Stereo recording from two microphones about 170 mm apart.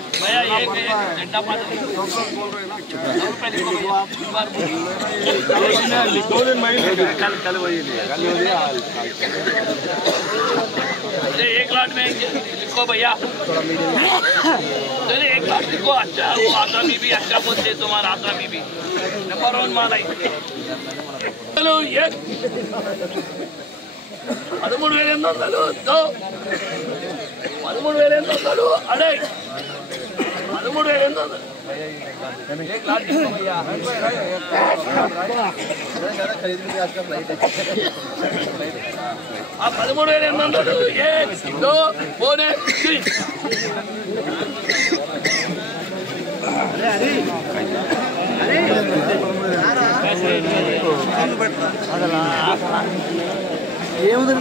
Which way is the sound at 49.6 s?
60° right (ahead or behind).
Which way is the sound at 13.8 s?
25° left (ahead or behind).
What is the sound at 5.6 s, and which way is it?
Speech, 45° left (ahead or behind).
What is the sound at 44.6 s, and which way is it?
Cough, 80° right.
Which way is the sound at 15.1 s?
15° right (ahead or behind).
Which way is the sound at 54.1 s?
25° right (ahead or behind).